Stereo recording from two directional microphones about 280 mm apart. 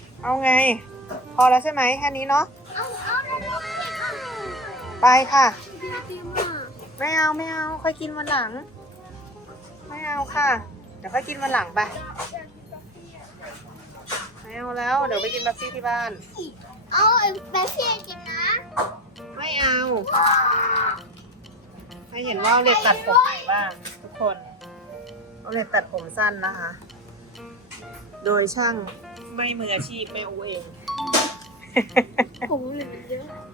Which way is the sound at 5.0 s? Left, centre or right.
Centre.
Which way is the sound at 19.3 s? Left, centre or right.
Centre.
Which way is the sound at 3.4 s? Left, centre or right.
Centre.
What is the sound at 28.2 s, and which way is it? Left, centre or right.
A woman's voice, centre.